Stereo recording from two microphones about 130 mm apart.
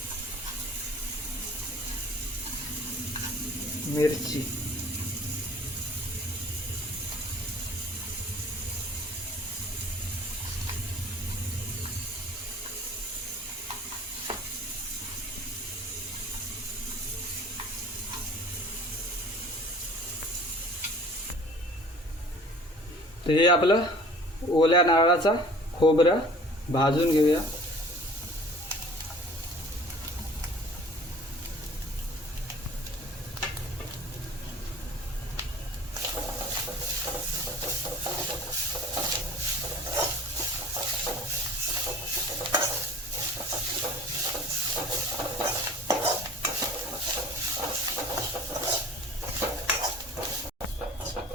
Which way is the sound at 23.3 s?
40° left (ahead or behind).